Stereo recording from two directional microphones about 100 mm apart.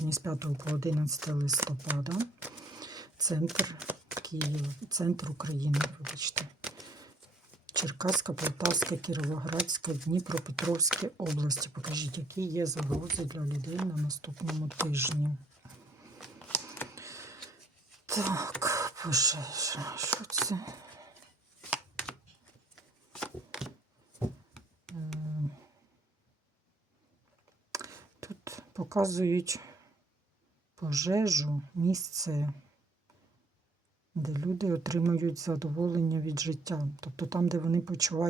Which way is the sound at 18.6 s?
30° right (ahead or behind).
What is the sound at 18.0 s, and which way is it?
Throat clearing, 30° right (ahead or behind).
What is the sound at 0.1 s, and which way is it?
Speech, 30° right (ahead or behind).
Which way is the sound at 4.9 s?
40° right (ahead or behind).